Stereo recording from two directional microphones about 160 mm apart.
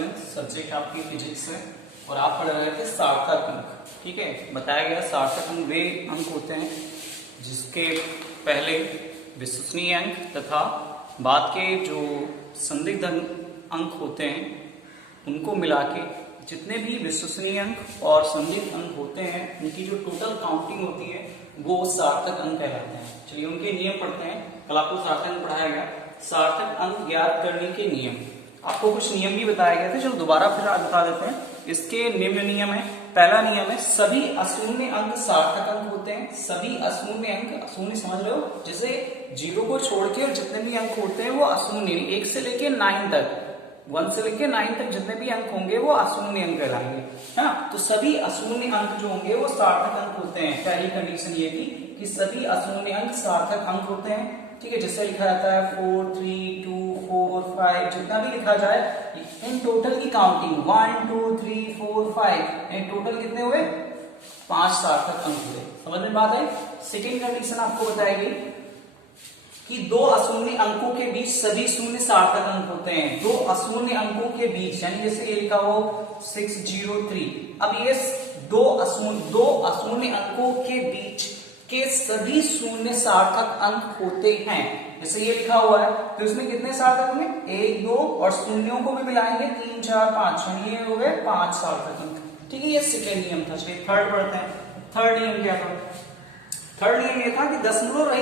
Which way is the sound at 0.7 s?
15° left (ahead or behind).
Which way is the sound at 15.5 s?
Centre (ahead or behind).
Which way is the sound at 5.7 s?
20° right (ahead or behind).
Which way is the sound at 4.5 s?
10° left (ahead or behind).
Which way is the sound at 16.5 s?
15° left (ahead or behind).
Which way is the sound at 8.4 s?
Centre (ahead or behind).